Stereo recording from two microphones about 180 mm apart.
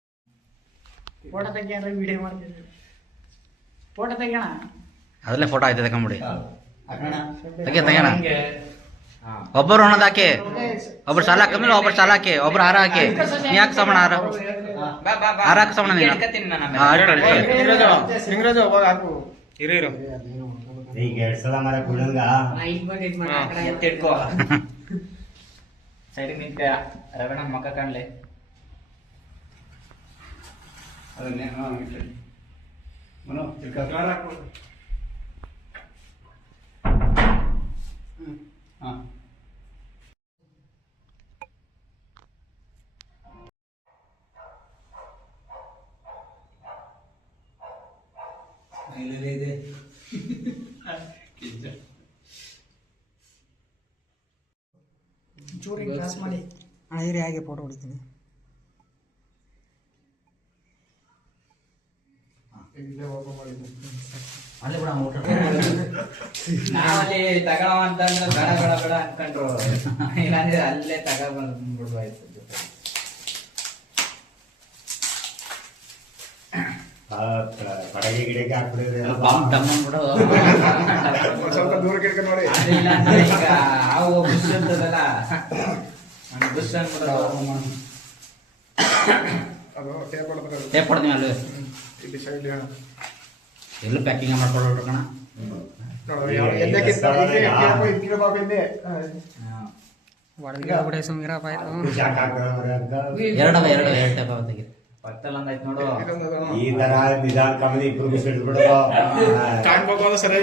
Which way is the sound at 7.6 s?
15° left (ahead or behind).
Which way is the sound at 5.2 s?
10° left (ahead or behind).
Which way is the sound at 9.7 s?
Centre (ahead or behind).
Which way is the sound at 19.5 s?
30° left (ahead or behind).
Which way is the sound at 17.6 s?
90° left.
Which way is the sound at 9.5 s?
15° left (ahead or behind).